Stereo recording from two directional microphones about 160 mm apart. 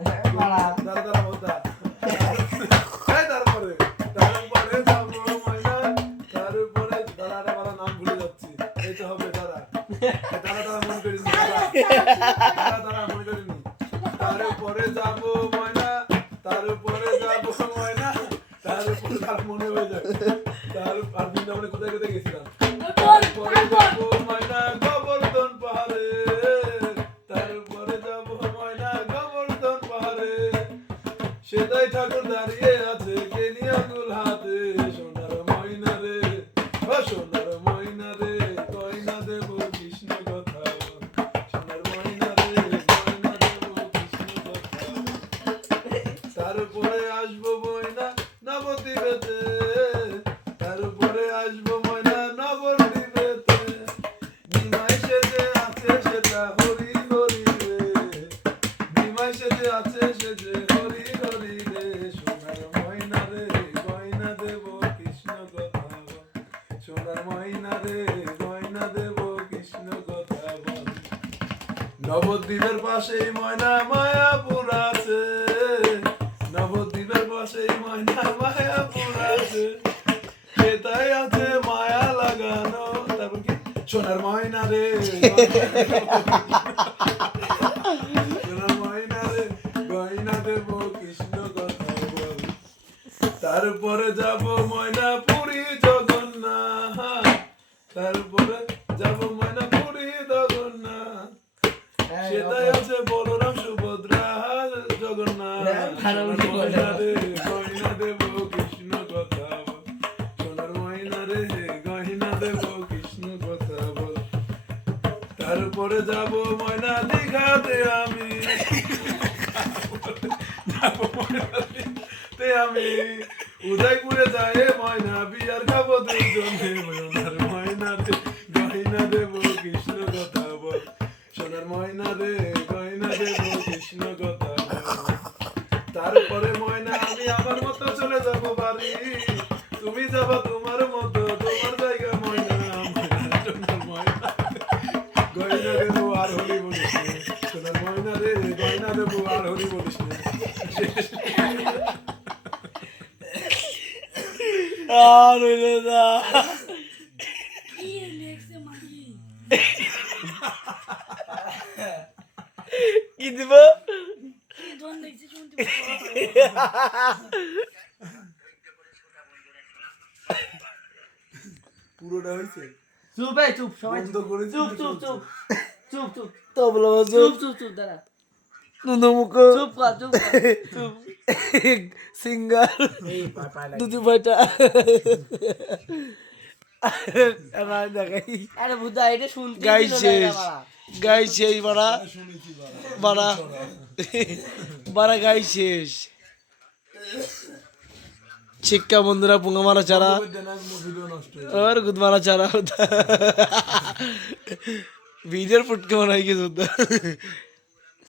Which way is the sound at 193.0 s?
Centre (ahead or behind).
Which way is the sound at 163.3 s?
5° right (ahead or behind).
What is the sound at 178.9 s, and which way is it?
Speech, 35° left (ahead or behind).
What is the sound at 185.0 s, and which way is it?
A man's voice, 30° left (ahead or behind).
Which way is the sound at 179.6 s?
5° right (ahead or behind).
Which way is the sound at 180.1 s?
20° left (ahead or behind).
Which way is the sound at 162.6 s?
Centre (ahead or behind).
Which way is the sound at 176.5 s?
20° left (ahead or behind).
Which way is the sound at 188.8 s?
35° left (ahead or behind).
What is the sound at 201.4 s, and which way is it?
Speech, 10° left (ahead or behind).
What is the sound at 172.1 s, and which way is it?
Speech, 5° left (ahead or behind).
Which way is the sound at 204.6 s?
Centre (ahead or behind).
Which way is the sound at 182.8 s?
35° left (ahead or behind).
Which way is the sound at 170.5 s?
30° left (ahead or behind).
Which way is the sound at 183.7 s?
40° left (ahead or behind).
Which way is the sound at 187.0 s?
Centre (ahead or behind).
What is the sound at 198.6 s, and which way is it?
A man's voice, 20° left (ahead or behind).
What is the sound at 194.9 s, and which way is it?
Speech, 15° left (ahead or behind).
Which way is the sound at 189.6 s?
15° left (ahead or behind).